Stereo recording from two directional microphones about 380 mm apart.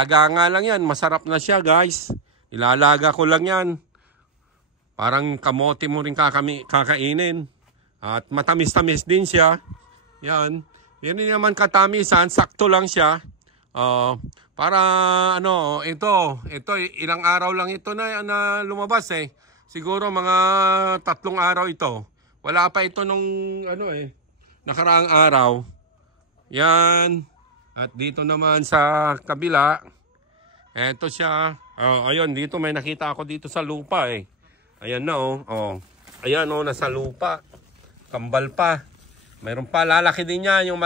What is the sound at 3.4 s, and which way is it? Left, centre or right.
Speech, centre.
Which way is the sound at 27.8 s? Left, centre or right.
Right.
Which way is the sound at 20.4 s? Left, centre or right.
Centre.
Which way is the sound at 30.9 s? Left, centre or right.
Centre.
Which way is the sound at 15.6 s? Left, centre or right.
Centre.